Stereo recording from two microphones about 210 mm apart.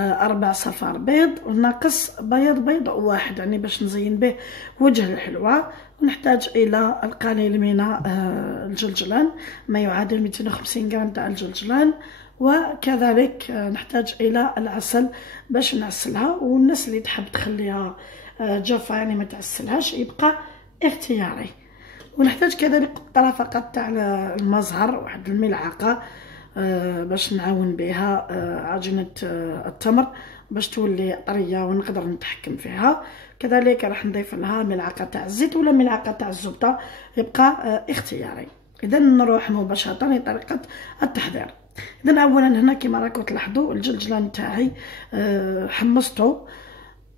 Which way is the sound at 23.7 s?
45° left (ahead or behind).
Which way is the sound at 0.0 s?
50° left (ahead or behind).